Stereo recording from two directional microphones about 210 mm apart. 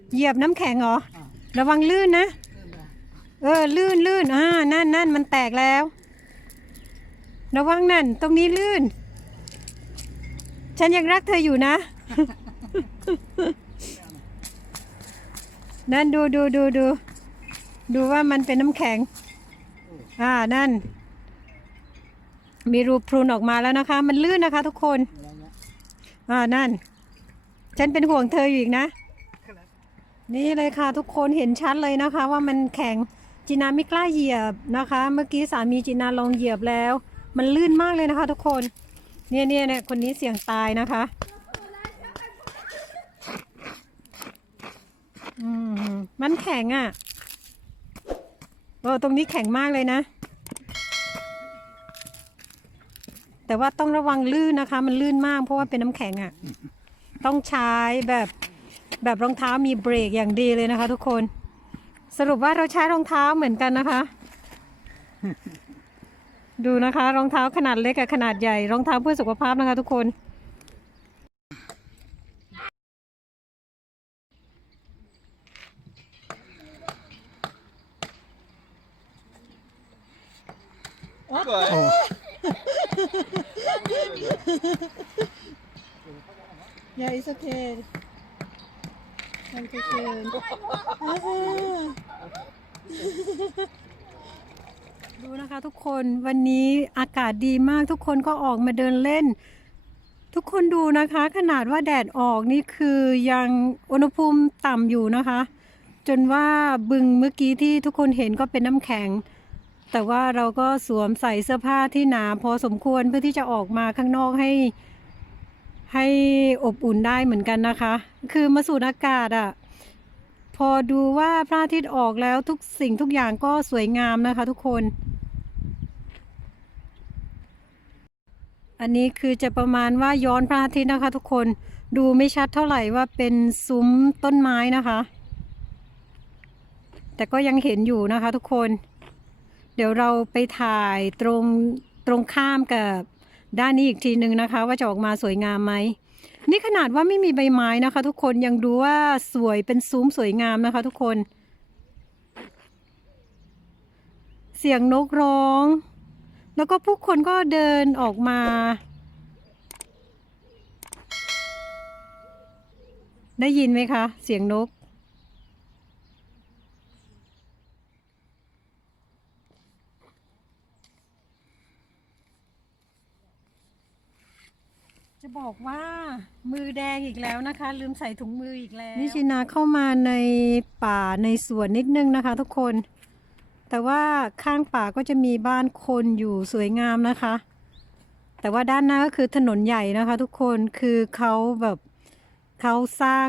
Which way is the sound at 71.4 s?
Centre (ahead or behind).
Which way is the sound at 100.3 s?
Centre (ahead or behind).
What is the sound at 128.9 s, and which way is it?
Speech, centre (ahead or behind).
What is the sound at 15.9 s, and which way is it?
Speech, centre (ahead or behind).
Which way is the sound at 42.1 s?
15° left (ahead or behind).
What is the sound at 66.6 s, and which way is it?
A woman's voice, 5° left (ahead or behind).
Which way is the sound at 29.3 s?
Centre (ahead or behind).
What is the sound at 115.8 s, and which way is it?
Speech, centre (ahead or behind).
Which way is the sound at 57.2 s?
Centre (ahead or behind).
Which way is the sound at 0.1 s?
Centre (ahead or behind).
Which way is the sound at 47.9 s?
Centre (ahead or behind).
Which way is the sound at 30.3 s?
Centre (ahead or behind).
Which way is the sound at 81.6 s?
30° left (ahead or behind).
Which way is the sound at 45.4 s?
5° left (ahead or behind).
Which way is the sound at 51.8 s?
15° left (ahead or behind).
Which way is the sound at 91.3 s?
35° left (ahead or behind).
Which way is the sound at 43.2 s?
10° left (ahead or behind).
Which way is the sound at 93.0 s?
15° left (ahead or behind).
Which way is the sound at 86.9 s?
30° left (ahead or behind).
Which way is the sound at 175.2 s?
Centre (ahead or behind).